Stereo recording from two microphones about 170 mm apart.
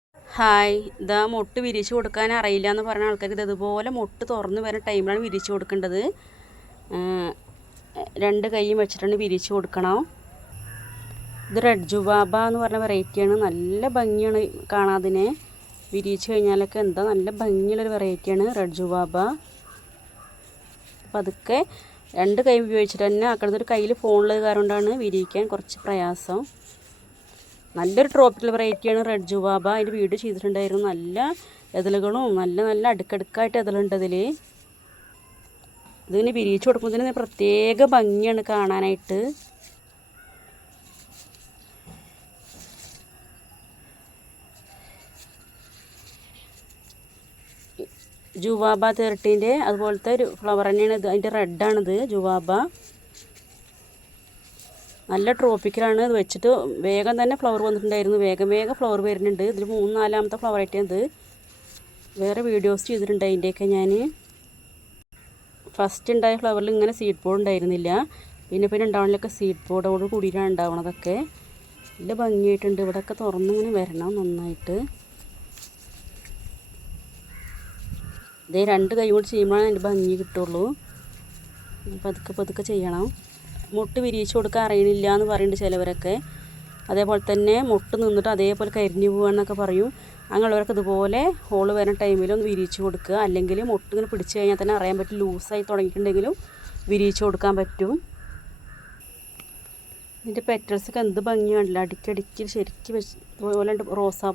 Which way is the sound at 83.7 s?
Centre (ahead or behind).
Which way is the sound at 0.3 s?
5° right (ahead or behind).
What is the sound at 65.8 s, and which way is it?
Speech, centre (ahead or behind).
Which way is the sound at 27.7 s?
Centre (ahead or behind).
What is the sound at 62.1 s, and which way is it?
Speech, centre (ahead or behind).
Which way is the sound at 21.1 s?
Centre (ahead or behind).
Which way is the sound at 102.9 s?
Centre (ahead or behind).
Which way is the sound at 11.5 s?
5° right (ahead or behind).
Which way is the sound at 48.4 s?
Centre (ahead or behind).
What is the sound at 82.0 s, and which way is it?
Speech, centre (ahead or behind).